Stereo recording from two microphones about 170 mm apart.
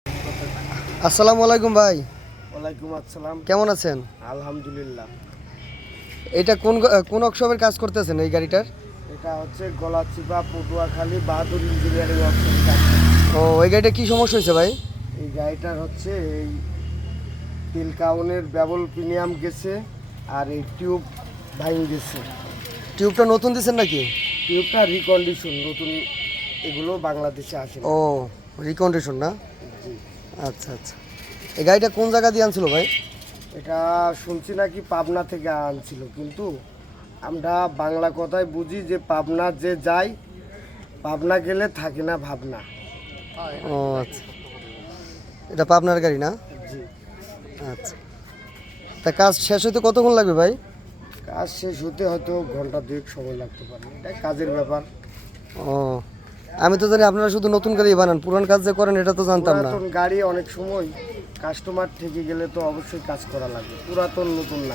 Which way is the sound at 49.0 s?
5° right (ahead or behind).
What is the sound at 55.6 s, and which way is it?
A man's voice, 5° right (ahead or behind).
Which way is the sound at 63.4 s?
10° left (ahead or behind).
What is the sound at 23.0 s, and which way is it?
A man's voice, centre (ahead or behind).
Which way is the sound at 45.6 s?
5° right (ahead or behind).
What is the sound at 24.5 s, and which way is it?
Speech, 50° left (ahead or behind).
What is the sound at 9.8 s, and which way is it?
Speech, centre (ahead or behind).